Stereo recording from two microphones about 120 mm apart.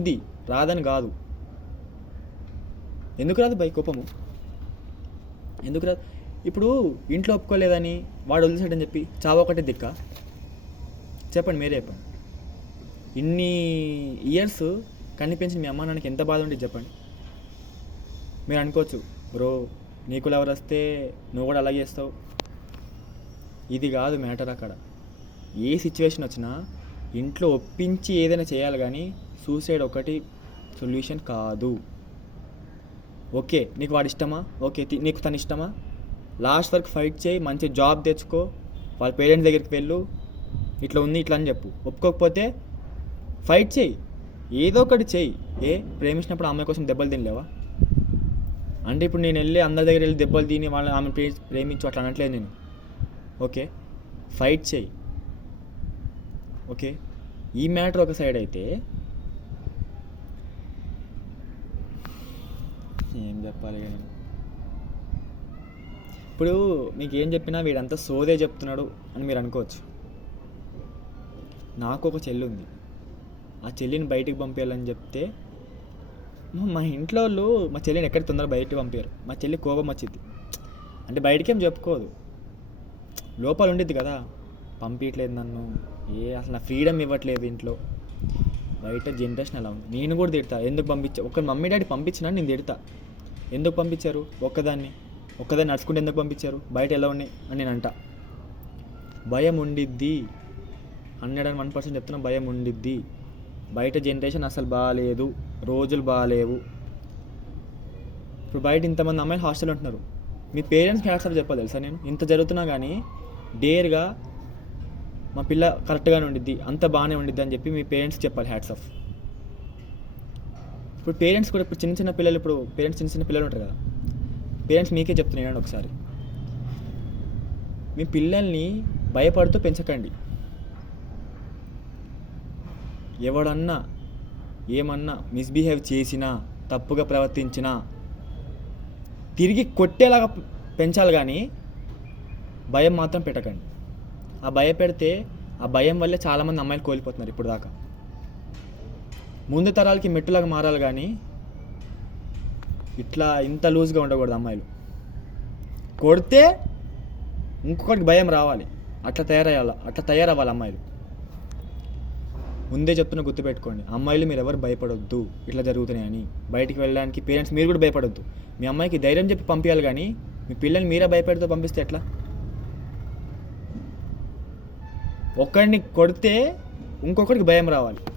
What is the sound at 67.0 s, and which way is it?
Speech, 60° left (ahead or behind).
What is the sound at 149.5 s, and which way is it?
A man's voice, 90° left.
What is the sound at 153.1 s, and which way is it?
A man's voice, 90° left.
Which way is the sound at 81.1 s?
90° left.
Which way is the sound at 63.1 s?
70° left (ahead or behind).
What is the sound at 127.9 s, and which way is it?
A man's voice, 90° left.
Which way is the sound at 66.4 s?
75° left (ahead or behind).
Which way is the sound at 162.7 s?
90° left.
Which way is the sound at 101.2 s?
90° left.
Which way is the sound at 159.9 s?
90° left.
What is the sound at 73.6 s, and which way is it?
Speech, 70° left (ahead or behind).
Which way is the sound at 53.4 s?
90° left.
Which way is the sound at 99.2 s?
90° left.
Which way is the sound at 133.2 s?
85° left.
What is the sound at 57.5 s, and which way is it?
A man's voice, 90° left.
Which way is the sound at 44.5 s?
75° left (ahead or behind).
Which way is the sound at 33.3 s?
85° left.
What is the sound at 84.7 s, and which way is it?
Speech, 75° left (ahead or behind).